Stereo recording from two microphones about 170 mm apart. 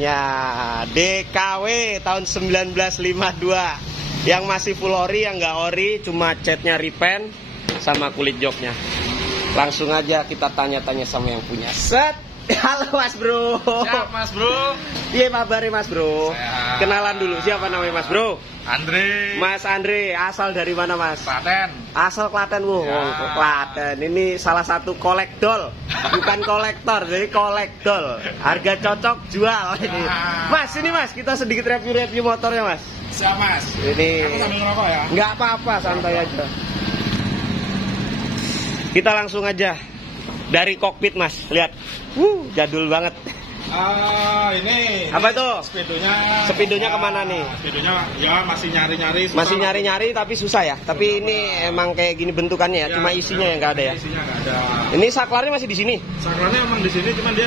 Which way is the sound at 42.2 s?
10° right (ahead or behind).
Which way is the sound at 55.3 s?
10° left (ahead or behind).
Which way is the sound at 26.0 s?
5° right (ahead or behind).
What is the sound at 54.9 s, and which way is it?
A man's voice, centre (ahead or behind).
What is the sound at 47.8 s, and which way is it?
Speech, 50° right (ahead or behind).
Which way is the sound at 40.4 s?
5° right (ahead or behind).